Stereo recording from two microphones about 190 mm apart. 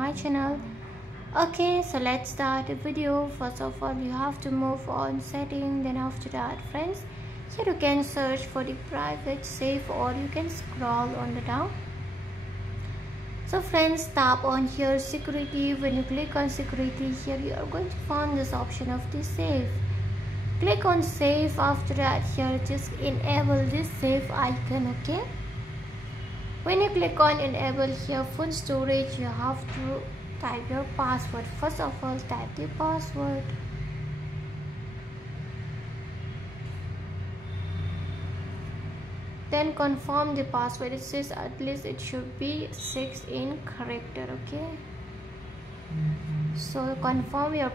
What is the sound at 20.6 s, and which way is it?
A woman's voice, 10° right (ahead or behind).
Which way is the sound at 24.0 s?
15° right (ahead or behind).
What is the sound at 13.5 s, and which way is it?
A woman's voice, 10° right (ahead or behind).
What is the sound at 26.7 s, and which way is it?
A woman's voice, 10° right (ahead or behind).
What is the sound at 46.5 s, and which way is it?
A woman's voice, 15° right (ahead or behind).